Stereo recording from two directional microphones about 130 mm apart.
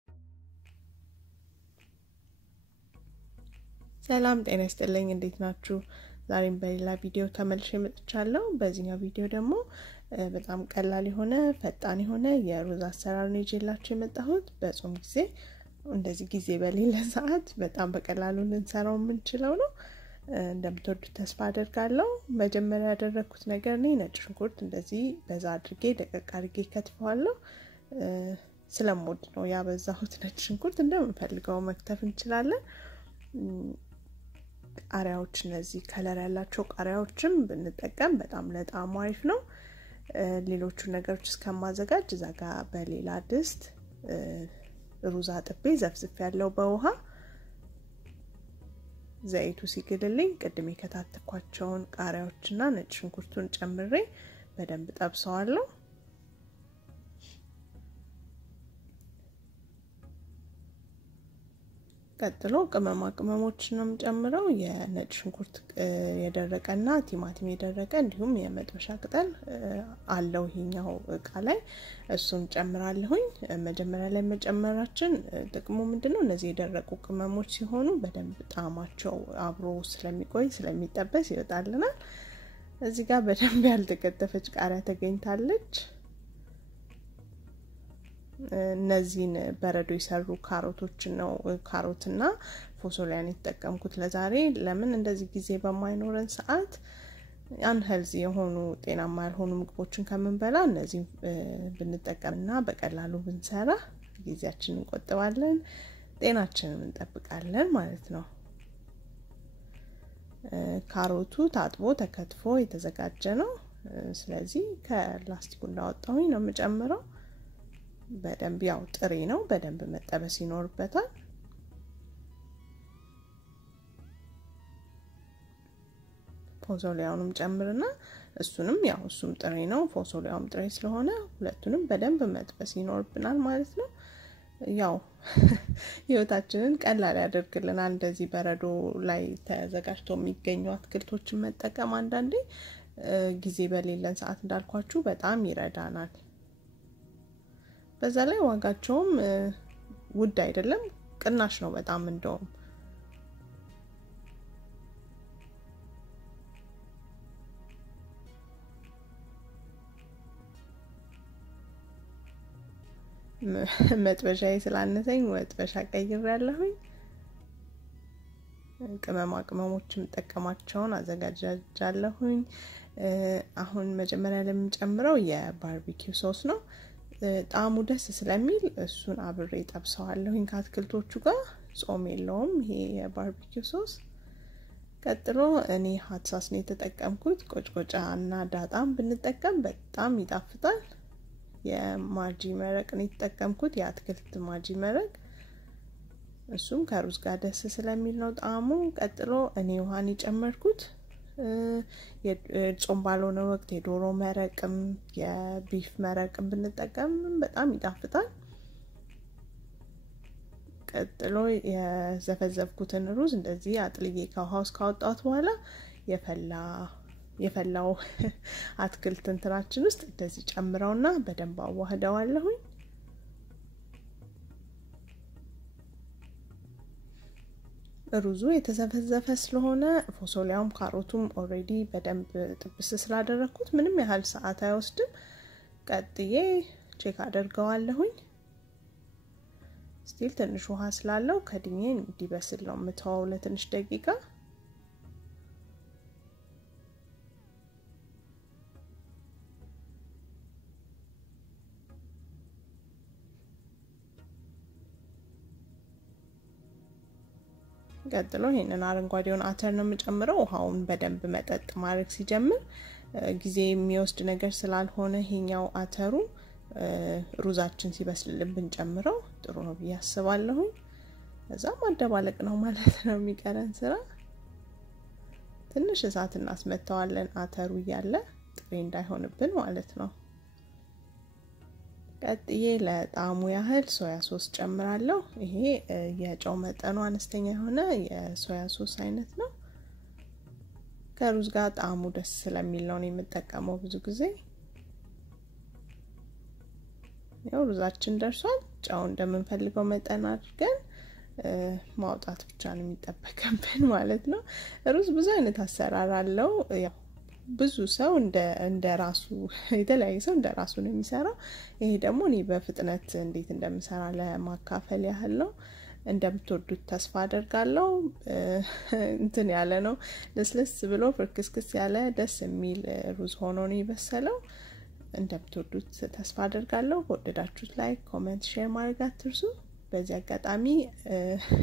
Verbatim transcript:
ሰላም ጤና ይስጥልኝ እንዴት ናችሁ ዛሬም በሌላ ቪዲዮ ተመልሼ መጥቻለሁ በዚህኛው ቪዲዮ ደግሞ በጣም ቀላል የሆነ ፈጣን የሆነ የሩዝ አሰራር ነው ይዤላችሁ የመጣሁት በጾም ጊዜ እንደዚህ ጊዜ በሌለ ሰዓት በጣም በቀላሉ ልንሰራው የምንችለው ነው እንደምትወዱት ተስፋ አደርጋለሁ መጀመሪያ ያደረኩት ነገር ነው ነጭ ሽንኩርት እንደዚህ በዛ አድርጌ ደቀቅ አድርጌ ከትፈዋለሁ ስለምወድ ነው ያበዛሁት ነጭ ሽንኩርት እንደምፈልገው መክተፍ እንችላለን ቃሪያዎች እነዚህ ከለር ያላቸው ቃሪያዎችም ብንጠቀም በጣም ለጣም አሪፍ ነው ሌሎቹ ነገሮች እስከማዘጋጅ ዛጋ በሌላ ድስት ሩዝ አጥቤ ዘፍዝፍ ያለው በውሃ ዘይቱ ሲግልልኝ ቅድም የከታተኳቸውን ቃሪያዎችና ነጭ ሽንኩርቱን ጨምሬ በደንብ ጠብሰዋለሁ ቀጥሎ ቅመማ ቅመሞችን ነው የምጨምረው የነጭ ሽንኩርት የደረቀና ቲማቲም የደረቀ እንዲሁም የመጥበሻ ቅጠል አለው ይሄኛው እቃ ላይ እሱን ጨምራለሁኝ መጀመሪያ ላይ መጨመራችን ጥቅሙ ምንድነው እነዚህ የደረቁ ቅመሞች ሲሆኑ በደንብ ጣዕማቸው አብሮ ስለሚቆይ ስለሚጠበስ ይወጣልናል እዚህ ጋር በደንብ ያልተከተፈች ቃሪያ ተገኝታለች እነዚህን በረዶ ይሰሩ ካሮቶችን ነው ካሮትና ፎሶሊያን ተጠቀምኩት ለዛሬ ለምን እንደዚህ ጊዜ በማይኖረን ሰዓት አንሄልዚ የሆኑ ጤናማ ያልሆኑ ምግቦችን ከመንበላ እነዚህ ብንጠቀምና በቀላሉ ብንሰራ ጊዜያችንን እንቆጥባለን ጤናችንን እንጠብቃለን ማለት ነው ካሮቱ ታጥቦ ተከትፎ የተዘጋጀ ነው ስለዚህ ከላስቲኩ እንዳወጣሁኝ ነው የምጨምረው በደንብ ያው ጥሬ ነው በደንብ መጠበስ ይኖርበታል ፎሶሊያውንም ጨምርና እሱንም ያው እሱም ጥሬ ነው ፎሶሊያውም ጥሬ ስለሆነ ሁለቱንም በደንብ መጥበስ ይኖርብናል ማለት ነው ያው ህይወታችንን ቀላል ያደርግልናል እንደዚህ በረዶ ላይ ተዘጋጅቶ የሚገኙ አትክልቶችን መጠቀም አንዳንዴ ጊዜ በሌለን ሰዓት እንዳልኳችሁ በጣም ይረዳናል በዛ ላይ ዋጋቸውም ውድ አይደለም ቅናሽ ነው በጣም እንደውም መጥበሻዬ ስላነሰኝ መጥበሻ ቀይሬያለሁኝ ቅመማ ቅመሞችን ተጠቀማቸውን አዘጋጃጃለሁኝ አሁን መጀመሪያ ለምንጨምረው የባርቢኪው ሶስ ነው ጣዕሙ ደስ ስለሚል እሱን አብሬ ጠብሰዋለሁኝ ከአትክልቶቹ ጋር ጾም የለውም ይሄ የባርቢኪው ሶስ ቀጥሎ እኔ ሀት ሳስ ነው የተጠቀምኩት ቆጭቆጫና ዳጣም ብንጠቀም በጣም ይጣፍጣል የማጂ መረቅ ነው የተጠቀምኩት የአትክልት ማጂ መረቅ እሱም ከሩዝ ጋር ደስ ስለሚል ነው ጣዕሙ ቀጥሎ እኔ ውሃን ይጨመርኩት የጾም ባልሆነ ወቅት የዶሮ መረቅም የቢፍ መረቅም ብንጠቀም በጣም ይጣፍጣል ቀጥሎ የዘፈዘፍኩትን ሩዝ እንደዚህ አጥልዬ ከውሃው ካወጣሁት በኋላ የፈላ የፈላው አትክልት እንትናችን ውስጥ እንደዚህ ጨምራውና በደንብ አዋህደዋለሁኝ ሩዙ የተዘፈዘፈ ስለሆነ ፎሶሊያውም ካሮቱም ኦሬዲ በደንብ ጥብስ ስላደረኩት ምንም ያህል ሰዓት አይወስድም ቀጥዬ ቼክ አደርገዋለሁኝ ስቲል ትንሽ ውሃ ስላለው ከድኜ እንዲበስል ነው መተው ለትንሽ ደቂቃ ቀጥሎ ይሄንን አረንጓዴውን አተር ነው የምጨምረው ውሃውን በደንብ መጠጥ ማድረግ ሲጀምር ጊዜ የሚወስድ ነገር ስላልሆነ ይሄኛው አተሩ ሩዛችን ሲበስልልን ብንጨምረው ጥሩ ነው ብያስባለሁ እዛ ማደባለቅ ነው ማለት ነው የሚቀረን ስራ ትንሽ እሳት እናስመታዋለን አተሩ ያለ ጥሬ እንዳይሆንብን ማለት ነው ቀጥዬ ለጣዕሙ ያህል ሶያ ሶስ ጨምራለሁ ይሄ የጨው መጠኑ አነስተኛ የሆነ የሶያ ሶስ አይነት ነው ከሩዝ ጋር ጣዕሙ ደስ ስለሚል ነው የምጠቀመው ብዙ ጊዜ ያው ሩዛችን ደርሷል ጨው እንደምንፈልገው መጠን አድርገን ማውጣት ብቻ ነው የሚጠበቅብን ማለት ነው ሩዝ ብዙ አይነት አሰራር አለው ያው ብዙ ሰው እንደ እንደ ራሱ የተለያየ ሰው እንደ ራሱ ነው የሚሰራው ይሄ ደግሞ እኔ በፍጥነት እንዴት እንደምሰራ ለማካፈል ያህል ነው እንደምትወዱት ተስፋ አደርጋለሁ እንትን ያለ ነው ለስለስ ብሎ ፍርክስክስ ያለ ደስ የሚል ሩዝ ሆኖ ነው የበሰለው እንደምትወዱት ተስፋ አደርጋለሁ ወደዳችሁት ላይክ ኮሜንት ሼር ማድረግ አትርሱ በዚህ አጋጣሚ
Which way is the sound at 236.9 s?
30° right (ahead or behind).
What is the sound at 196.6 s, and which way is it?
Speech, 30° right (ahead or behind).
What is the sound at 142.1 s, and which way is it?
A woman's voice, 30° right (ahead or behind).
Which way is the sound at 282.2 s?
30° right (ahead or behind).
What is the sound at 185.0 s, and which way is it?
Speech, 30° right (ahead or behind).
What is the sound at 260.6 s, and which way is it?
Speech, 30° right (ahead or behind).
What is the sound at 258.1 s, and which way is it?
Speech, 30° right (ahead or behind).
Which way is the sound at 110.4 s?
25° right (ahead or behind).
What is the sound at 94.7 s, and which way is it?
Speech, 30° right (ahead or behind).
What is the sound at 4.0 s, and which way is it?
A woman's voice, 40° right (ahead or behind).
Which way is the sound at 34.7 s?
25° right (ahead or behind).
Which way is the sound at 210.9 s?
30° right (ahead or behind).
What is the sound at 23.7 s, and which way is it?
Speech, 30° right (ahead or behind).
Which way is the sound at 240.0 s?
25° right (ahead or behind).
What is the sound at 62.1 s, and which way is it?
Speech, 30° right (ahead or behind).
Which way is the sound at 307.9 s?
35° right (ahead or behind).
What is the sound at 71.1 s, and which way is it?
Speech, 30° right (ahead or behind).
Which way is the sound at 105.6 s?
40° right (ahead or behind).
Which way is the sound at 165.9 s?
25° right (ahead or behind).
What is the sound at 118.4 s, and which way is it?
Speech, 30° right (ahead or behind).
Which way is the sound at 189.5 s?
30° right (ahead or behind).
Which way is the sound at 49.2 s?
20° right (ahead or behind).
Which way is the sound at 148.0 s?
30° right (ahead or behind).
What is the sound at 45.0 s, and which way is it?
Speech, 35° right (ahead or behind).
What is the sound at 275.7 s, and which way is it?
Speech, 30° right (ahead or behind).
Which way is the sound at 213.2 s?
30° right (ahead or behind).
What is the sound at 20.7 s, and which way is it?
Speech, 35° right (ahead or behind).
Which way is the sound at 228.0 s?
35° right (ahead or behind).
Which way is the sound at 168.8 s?
25° right (ahead or behind).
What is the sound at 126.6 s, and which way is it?
Speech, 30° right (ahead or behind).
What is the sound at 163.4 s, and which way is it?
Speech, 35° right (ahead or behind).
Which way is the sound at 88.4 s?
25° right (ahead or behind).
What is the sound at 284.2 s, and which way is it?
Speech, 35° right (ahead or behind).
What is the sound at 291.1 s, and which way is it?
Speech, 30° right (ahead or behind).